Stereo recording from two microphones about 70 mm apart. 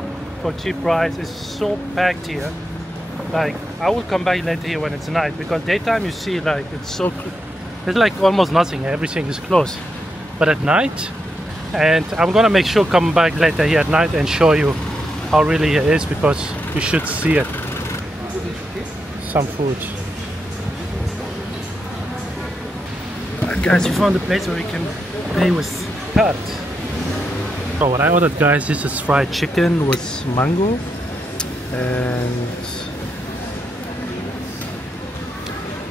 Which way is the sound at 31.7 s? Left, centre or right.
Left.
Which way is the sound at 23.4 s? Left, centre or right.
Centre.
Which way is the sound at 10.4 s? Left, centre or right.
Centre.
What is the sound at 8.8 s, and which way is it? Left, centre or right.
Speech, centre.